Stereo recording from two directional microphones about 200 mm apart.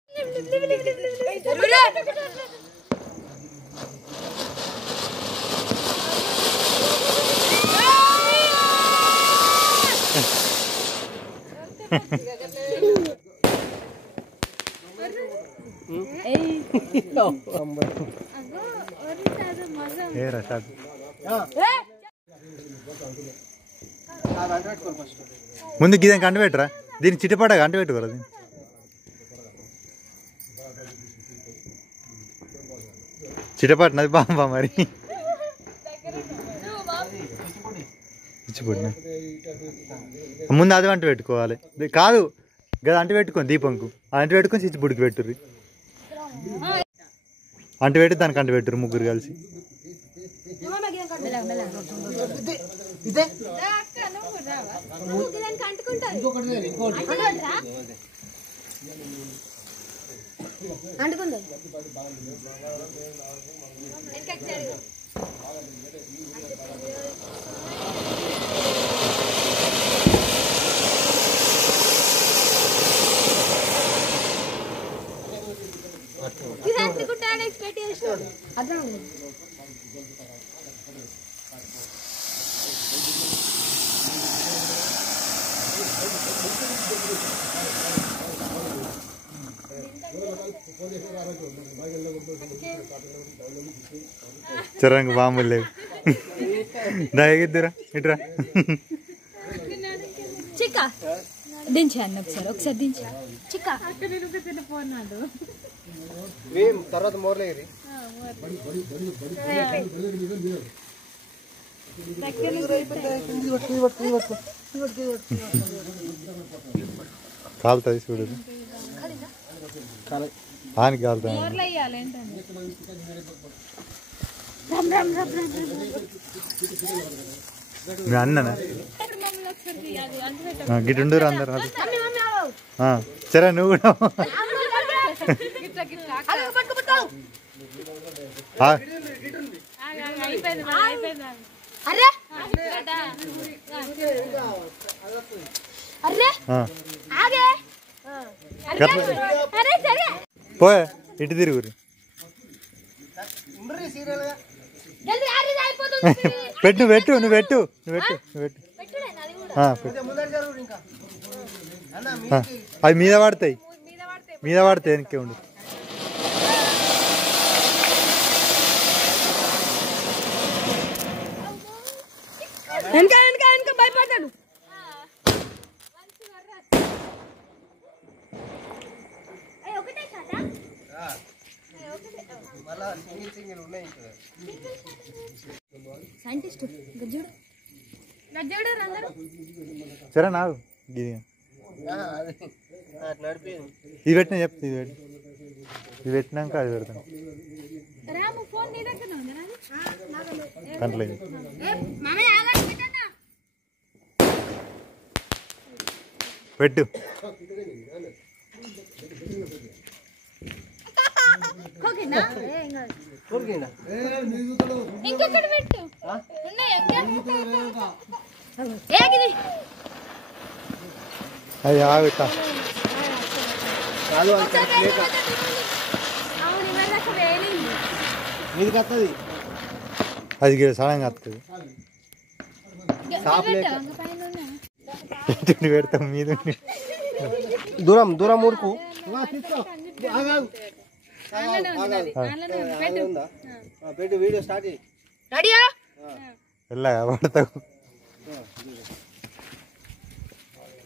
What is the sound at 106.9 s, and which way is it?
Speech, 35° left (ahead or behind).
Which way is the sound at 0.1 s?
Centre (ahead or behind).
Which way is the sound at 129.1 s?
45° right (ahead or behind).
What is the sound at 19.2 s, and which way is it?
Clip-clop, 30° right (ahead or behind).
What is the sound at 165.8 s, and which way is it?
Vehicle, 5° right (ahead or behind).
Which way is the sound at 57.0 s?
20° right (ahead or behind).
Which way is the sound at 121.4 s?
40° left (ahead or behind).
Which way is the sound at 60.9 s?
20° right (ahead or behind).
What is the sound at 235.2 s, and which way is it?
Speech, centre (ahead or behind).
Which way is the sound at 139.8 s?
10° left (ahead or behind).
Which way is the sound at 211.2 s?
80° left.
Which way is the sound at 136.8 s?
10° right (ahead or behind).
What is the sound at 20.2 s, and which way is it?
Speech, 10° left (ahead or behind).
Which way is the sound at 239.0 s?
45° right (ahead or behind).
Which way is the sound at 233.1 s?
40° right (ahead or behind).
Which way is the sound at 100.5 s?
20° left (ahead or behind).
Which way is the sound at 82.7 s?
5° right (ahead or behind).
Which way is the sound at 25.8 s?
Centre (ahead or behind).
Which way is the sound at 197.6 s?
50° right (ahead or behind).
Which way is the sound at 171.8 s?
20° right (ahead or behind).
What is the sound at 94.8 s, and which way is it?
Speech, 5° right (ahead or behind).